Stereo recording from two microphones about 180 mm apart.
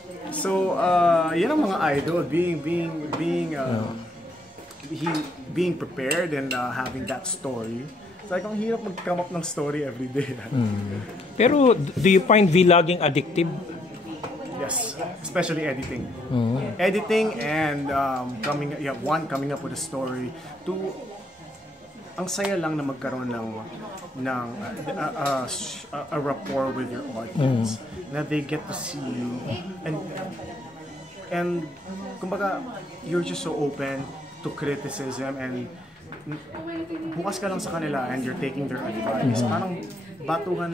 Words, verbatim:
So, uh, yan ang mga idol, being, being, being, uh, he, being prepared and uh, having that story. It's like, ang hirap mag-come up ng story every day. Mm. Pero, do you find vlogging addictive? Yes, especially editing. Mm. Editing and um, coming, yeah, one, coming up with a story. Two, ang saya lang na magkaroon ng ng uh, uh, a rapport with your audience, mm. na they get to see you and and kumbaga you're just so open to criticism and bukas ka lang sa kanila and you're taking their advice. Mm. Parang batuhan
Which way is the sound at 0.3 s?
5° left (ahead or behind).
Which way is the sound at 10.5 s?
25° left (ahead or behind).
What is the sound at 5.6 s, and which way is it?
Speech, centre (ahead or behind).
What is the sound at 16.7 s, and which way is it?
Speech, centre (ahead or behind).